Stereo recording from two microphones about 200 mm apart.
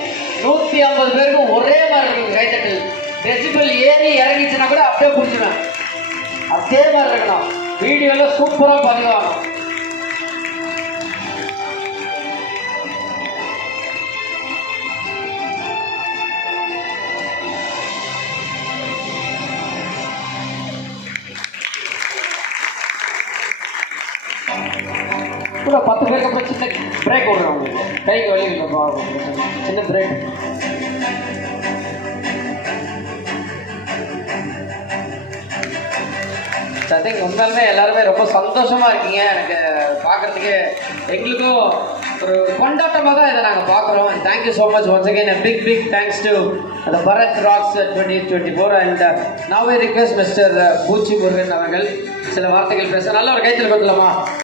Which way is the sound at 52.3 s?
55° left (ahead or behind).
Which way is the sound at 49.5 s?
45° left (ahead or behind).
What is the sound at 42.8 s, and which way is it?
Speech, 55° left (ahead or behind).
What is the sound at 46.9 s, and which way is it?
Speech, 45° left (ahead or behind).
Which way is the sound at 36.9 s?
45° left (ahead or behind).